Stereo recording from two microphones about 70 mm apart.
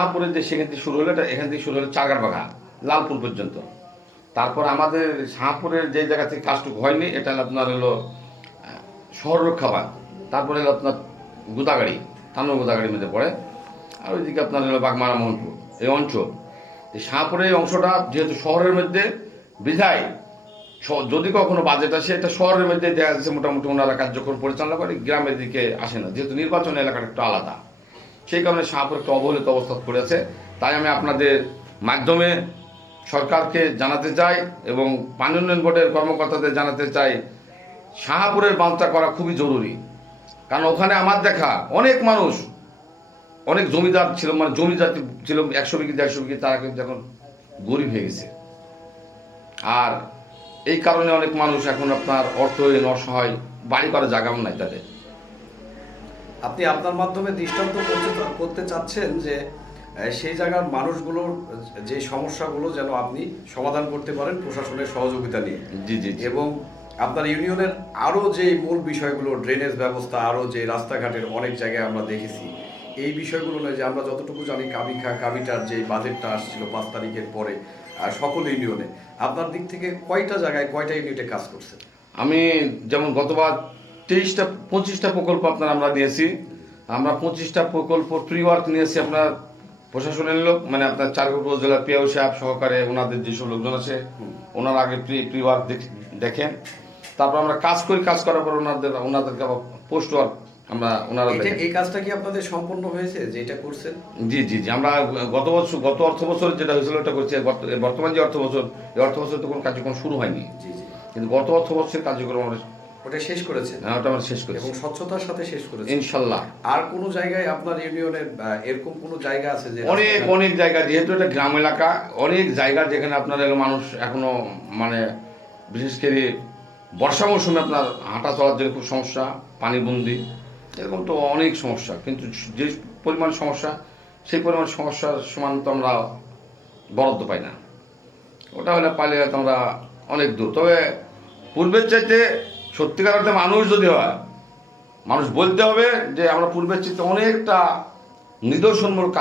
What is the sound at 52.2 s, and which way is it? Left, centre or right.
Speech, right.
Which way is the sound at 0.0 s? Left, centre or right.
Right.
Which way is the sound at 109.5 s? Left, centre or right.
Right.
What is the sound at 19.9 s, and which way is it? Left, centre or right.
A man's voice, right.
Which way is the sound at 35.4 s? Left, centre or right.
Right.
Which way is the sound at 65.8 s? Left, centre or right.
Centre.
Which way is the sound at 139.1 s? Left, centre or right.
Right.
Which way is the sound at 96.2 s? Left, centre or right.
Centre.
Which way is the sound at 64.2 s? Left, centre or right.
Centre.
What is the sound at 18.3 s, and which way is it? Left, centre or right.
A man's voice, right.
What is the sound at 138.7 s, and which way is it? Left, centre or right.
Speech, right.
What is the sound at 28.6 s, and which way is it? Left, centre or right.
Speech, centre.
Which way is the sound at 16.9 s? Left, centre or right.
Centre.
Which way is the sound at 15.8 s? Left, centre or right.
Centre.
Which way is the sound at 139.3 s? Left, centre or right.
Right.